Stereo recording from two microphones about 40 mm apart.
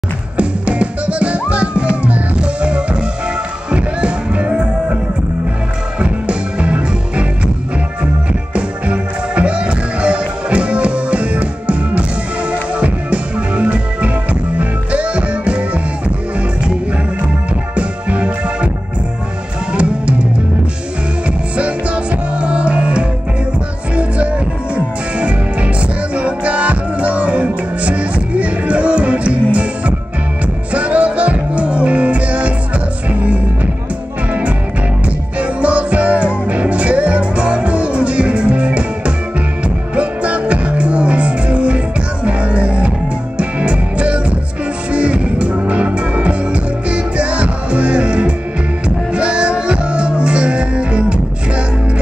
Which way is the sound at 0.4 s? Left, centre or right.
Right.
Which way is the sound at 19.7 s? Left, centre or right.
Right.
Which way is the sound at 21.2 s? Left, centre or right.
Right.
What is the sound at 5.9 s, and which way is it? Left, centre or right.
Music, right.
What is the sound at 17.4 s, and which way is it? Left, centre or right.
Music, right.